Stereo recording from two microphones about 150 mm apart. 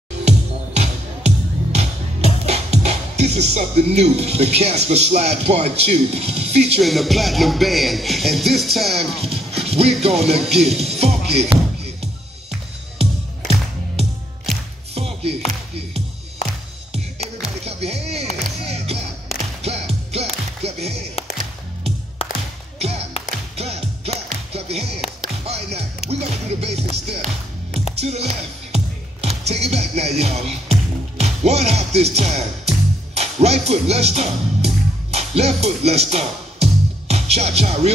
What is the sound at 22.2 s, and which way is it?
Music, 40° left (ahead or behind).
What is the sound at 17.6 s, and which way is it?
Music, 45° right (ahead or behind).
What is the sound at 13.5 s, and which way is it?
Music, 45° right (ahead or behind).